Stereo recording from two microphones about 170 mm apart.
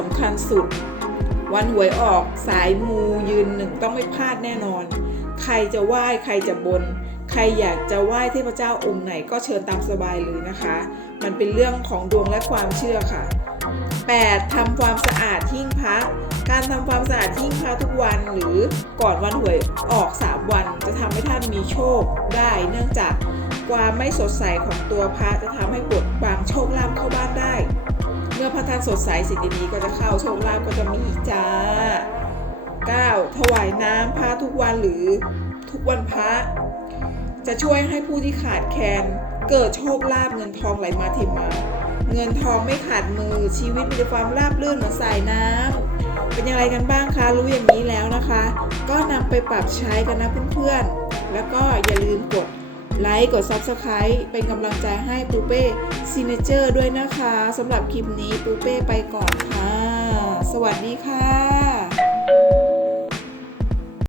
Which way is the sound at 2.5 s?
55° right (ahead or behind).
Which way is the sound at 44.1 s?
60° right (ahead or behind).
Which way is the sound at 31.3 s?
55° right (ahead or behind).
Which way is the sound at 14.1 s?
55° right (ahead or behind).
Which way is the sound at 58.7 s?
60° right (ahead or behind).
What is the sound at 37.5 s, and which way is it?
Speech, 60° right (ahead or behind).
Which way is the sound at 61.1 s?
55° right (ahead or behind).